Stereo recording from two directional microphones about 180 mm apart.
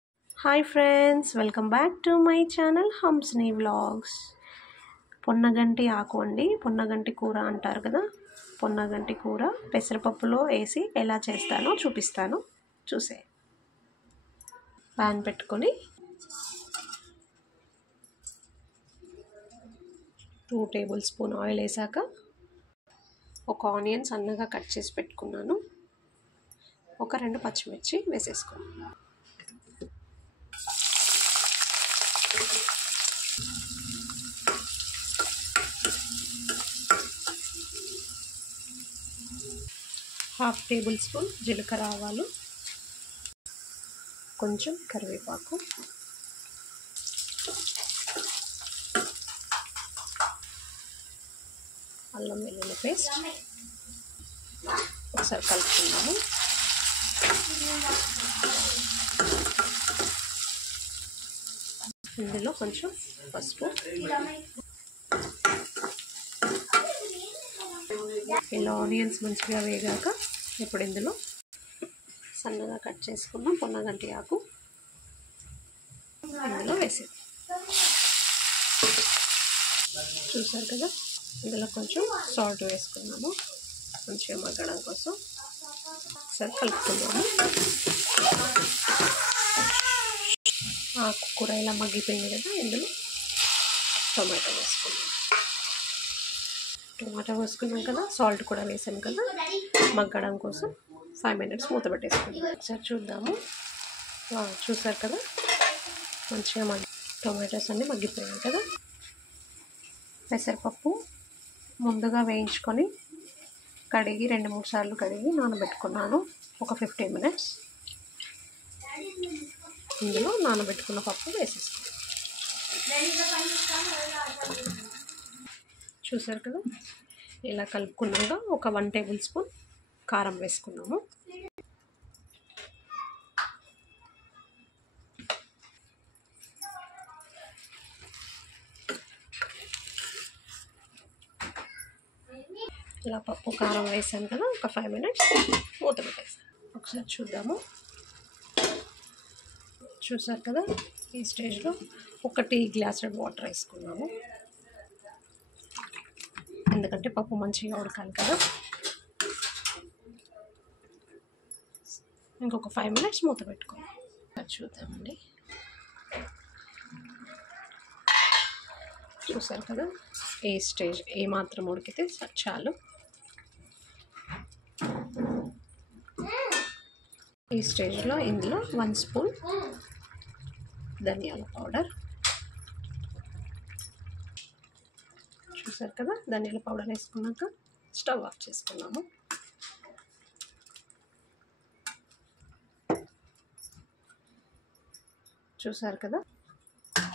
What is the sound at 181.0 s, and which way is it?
Speech, 10° left (ahead or behind).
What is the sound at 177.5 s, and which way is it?
A woman's voice, 15° left (ahead or behind).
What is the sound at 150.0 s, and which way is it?
Speech, 15° left (ahead or behind).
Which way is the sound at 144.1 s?
5° left (ahead or behind).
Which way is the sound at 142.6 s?
10° left (ahead or behind).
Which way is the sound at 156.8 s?
10° left (ahead or behind).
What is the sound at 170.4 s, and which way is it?
Speech, centre (ahead or behind).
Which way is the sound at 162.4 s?
5° left (ahead or behind).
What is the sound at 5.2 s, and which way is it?
Speech, 5° left (ahead or behind).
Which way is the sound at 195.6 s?
10° left (ahead or behind).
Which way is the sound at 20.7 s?
Centre (ahead or behind).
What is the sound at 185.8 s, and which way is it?
Speech, 10° left (ahead or behind).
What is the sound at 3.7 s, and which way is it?
Speech, 25° left (ahead or behind).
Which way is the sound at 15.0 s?
5° left (ahead or behind).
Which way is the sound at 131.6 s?
Centre (ahead or behind).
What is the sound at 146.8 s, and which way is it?
Speech, centre (ahead or behind).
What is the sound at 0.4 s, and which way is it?
Speech, 5° left (ahead or behind).